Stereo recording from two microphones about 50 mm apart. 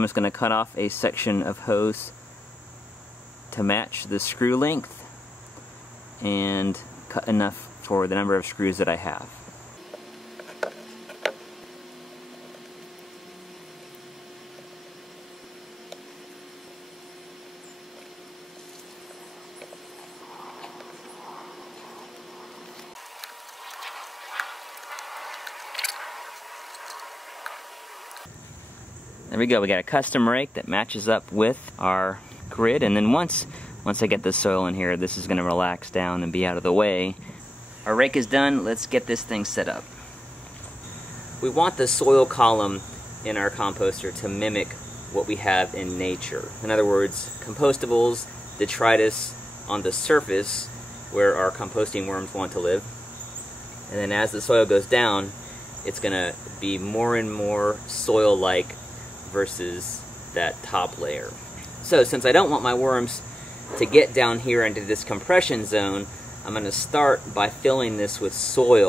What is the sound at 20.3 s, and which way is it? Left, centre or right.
Vacuum cleaner, centre.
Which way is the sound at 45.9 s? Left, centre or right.
Centre.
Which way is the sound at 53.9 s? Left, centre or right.
Centre.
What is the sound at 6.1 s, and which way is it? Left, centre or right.
Speech, left.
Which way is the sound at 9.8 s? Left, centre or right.
Centre.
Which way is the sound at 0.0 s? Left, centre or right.
Left.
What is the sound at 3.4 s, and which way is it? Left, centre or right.
Speech, left.